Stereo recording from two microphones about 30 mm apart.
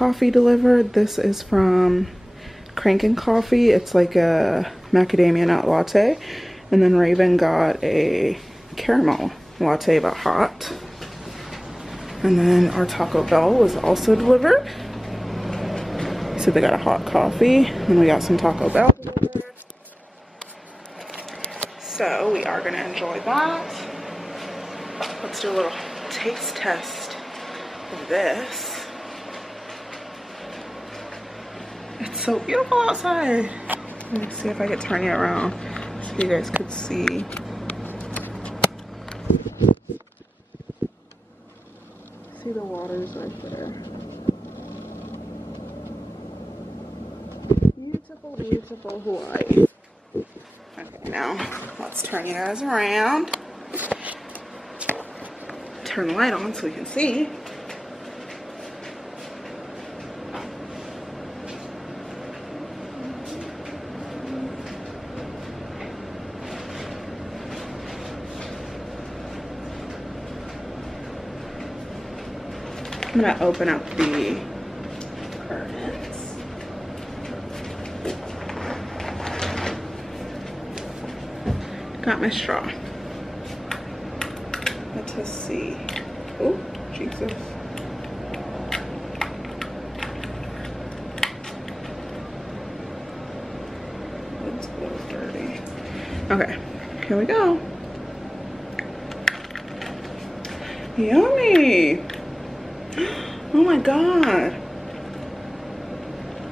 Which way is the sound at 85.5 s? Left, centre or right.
Centre.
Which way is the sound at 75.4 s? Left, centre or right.
Centre.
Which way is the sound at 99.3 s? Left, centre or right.
Centre.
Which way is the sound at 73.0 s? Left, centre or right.
Left.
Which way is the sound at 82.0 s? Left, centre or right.
Centre.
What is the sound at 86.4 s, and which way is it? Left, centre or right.
Speech, left.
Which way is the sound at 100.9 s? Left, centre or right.
Centre.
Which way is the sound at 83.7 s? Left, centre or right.
Centre.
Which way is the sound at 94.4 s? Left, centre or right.
Centre.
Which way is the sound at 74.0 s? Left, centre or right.
Centre.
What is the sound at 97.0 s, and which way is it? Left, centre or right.
Speech, centre.